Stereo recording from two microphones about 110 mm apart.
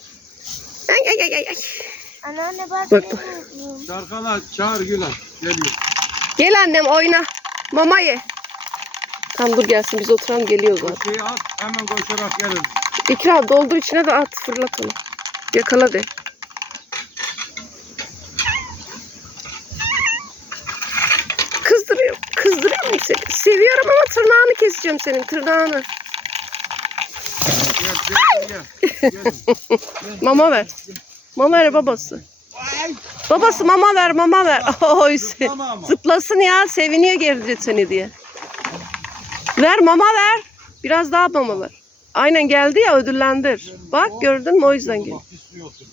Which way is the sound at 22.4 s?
75° right (ahead or behind).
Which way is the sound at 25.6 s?
45° right (ahead or behind).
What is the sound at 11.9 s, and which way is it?
Speech, 50° right (ahead or behind).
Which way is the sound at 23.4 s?
20° right (ahead or behind).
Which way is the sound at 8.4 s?
40° right (ahead or behind).